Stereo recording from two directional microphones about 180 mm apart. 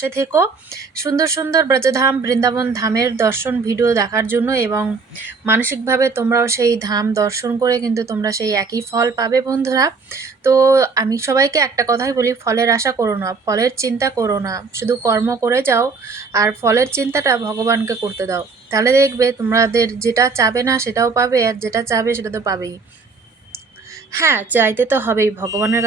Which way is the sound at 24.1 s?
15° right (ahead or behind).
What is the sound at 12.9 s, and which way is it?
A woman's voice, 15° right (ahead or behind).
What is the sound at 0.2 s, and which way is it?
A woman's voice, 15° right (ahead or behind).